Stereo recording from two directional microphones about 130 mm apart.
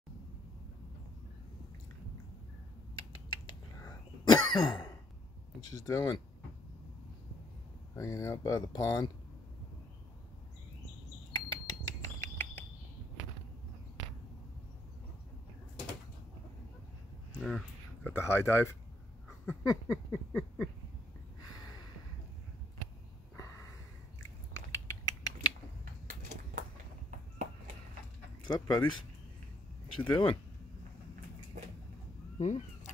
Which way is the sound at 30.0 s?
40° left (ahead or behind).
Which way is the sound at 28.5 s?
30° left (ahead or behind).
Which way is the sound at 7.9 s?
25° left (ahead or behind).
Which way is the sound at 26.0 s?
90° right.